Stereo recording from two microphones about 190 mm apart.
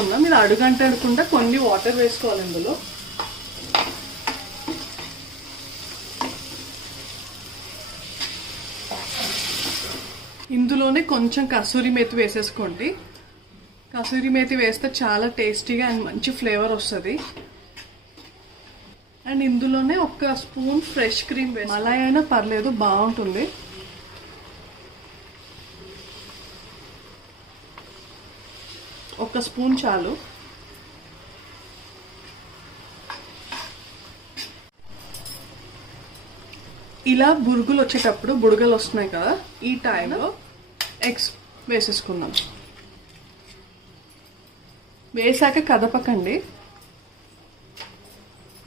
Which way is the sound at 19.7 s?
60° right (ahead or behind).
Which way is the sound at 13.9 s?
55° right (ahead or behind).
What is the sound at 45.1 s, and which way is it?
A woman's voice, 40° right (ahead or behind).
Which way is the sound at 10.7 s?
55° right (ahead or behind).